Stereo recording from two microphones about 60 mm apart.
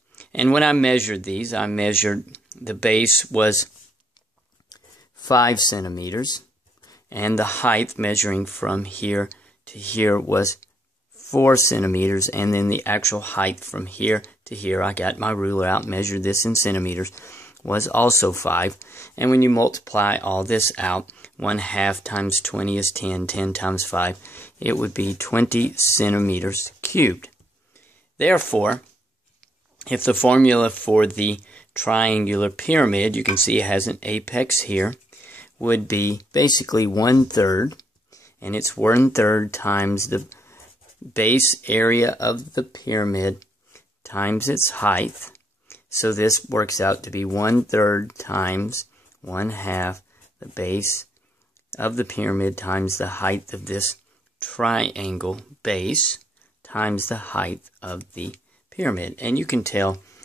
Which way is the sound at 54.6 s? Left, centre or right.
Centre.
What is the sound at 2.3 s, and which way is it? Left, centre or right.
Speech, left.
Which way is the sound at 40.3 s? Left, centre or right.
Left.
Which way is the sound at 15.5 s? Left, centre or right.
Left.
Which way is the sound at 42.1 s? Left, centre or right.
Left.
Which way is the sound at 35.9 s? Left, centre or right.
Left.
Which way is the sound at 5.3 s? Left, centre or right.
Left.